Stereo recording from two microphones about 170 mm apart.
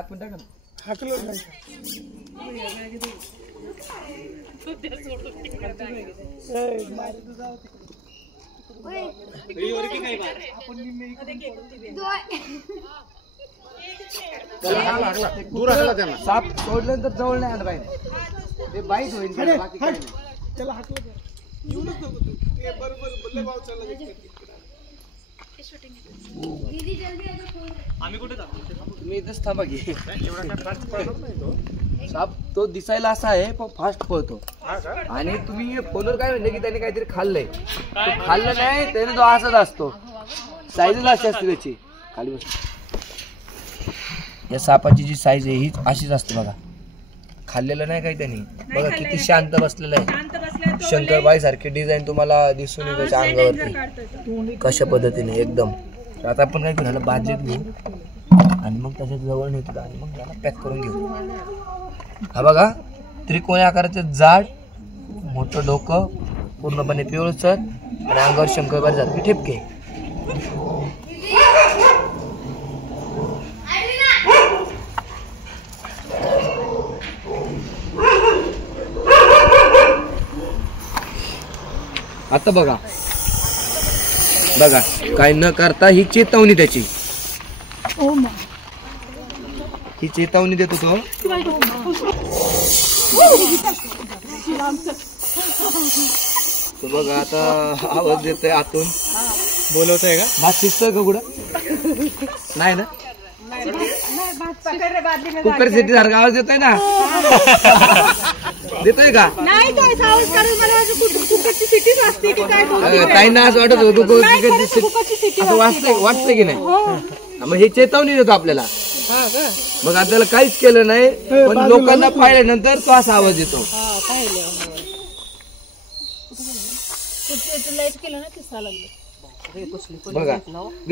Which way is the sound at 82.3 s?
40° left (ahead or behind).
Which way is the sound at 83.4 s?
25° left (ahead or behind).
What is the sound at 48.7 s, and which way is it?
Speech, 40° right (ahead or behind).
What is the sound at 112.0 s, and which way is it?
Speech, 90° left.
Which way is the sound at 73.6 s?
90° left.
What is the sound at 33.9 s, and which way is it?
Speech, 15° right (ahead or behind).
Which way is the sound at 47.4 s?
25° right (ahead or behind).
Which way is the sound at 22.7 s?
45° left (ahead or behind).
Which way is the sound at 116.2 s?
25° right (ahead or behind).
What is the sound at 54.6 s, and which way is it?
Speech, 30° right (ahead or behind).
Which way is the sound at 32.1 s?
Centre (ahead or behind).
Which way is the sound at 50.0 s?
90° right.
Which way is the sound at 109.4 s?
90° left.